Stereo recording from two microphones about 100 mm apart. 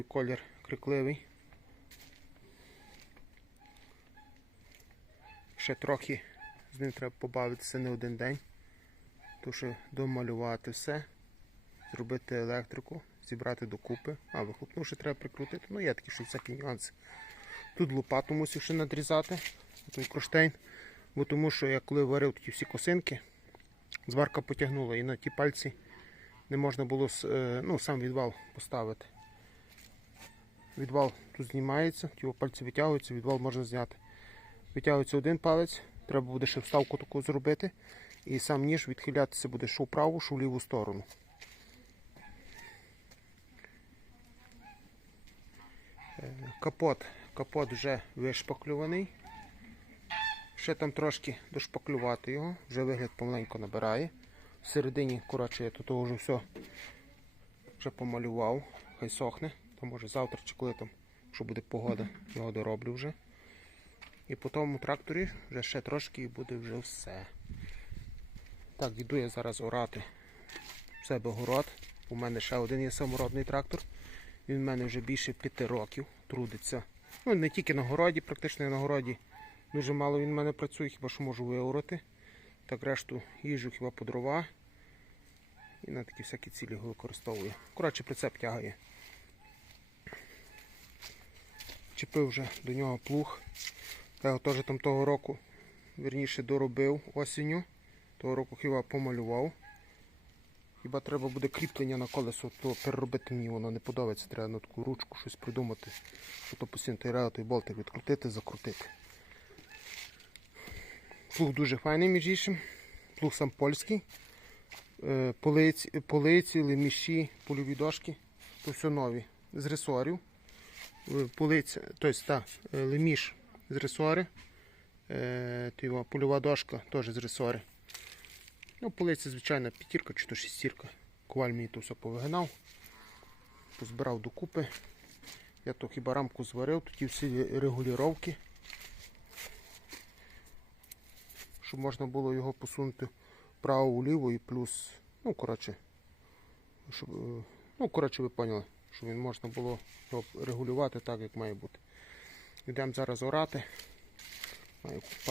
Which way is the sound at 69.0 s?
15° left (ahead or behind).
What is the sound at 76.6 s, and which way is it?
Speech, 15° left (ahead or behind).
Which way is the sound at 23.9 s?
25° left (ahead or behind).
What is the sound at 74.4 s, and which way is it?
Speech, 10° left (ahead or behind).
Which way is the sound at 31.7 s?
20° left (ahead or behind).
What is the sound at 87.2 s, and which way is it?
Speech, 5° left (ahead or behind).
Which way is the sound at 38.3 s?
40° left (ahead or behind).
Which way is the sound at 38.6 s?
25° left (ahead or behind).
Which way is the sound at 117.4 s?
Centre (ahead or behind).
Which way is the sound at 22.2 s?
25° left (ahead or behind).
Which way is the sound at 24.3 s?
25° left (ahead or behind).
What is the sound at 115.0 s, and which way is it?
Speech, 15° left (ahead or behind).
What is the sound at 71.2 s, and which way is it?
Speech, centre (ahead or behind).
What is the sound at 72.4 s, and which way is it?
Speech, 5° left (ahead or behind).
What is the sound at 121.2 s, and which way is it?
Speech, 10° left (ahead or behind).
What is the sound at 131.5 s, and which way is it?
Speech, 10° left (ahead or behind).